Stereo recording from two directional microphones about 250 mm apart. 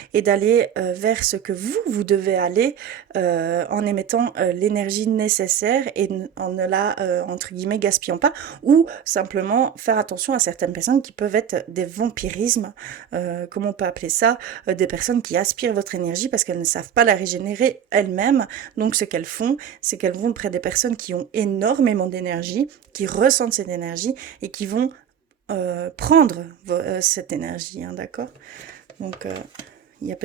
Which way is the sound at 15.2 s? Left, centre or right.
Right.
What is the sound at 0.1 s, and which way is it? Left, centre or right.
Speech, right.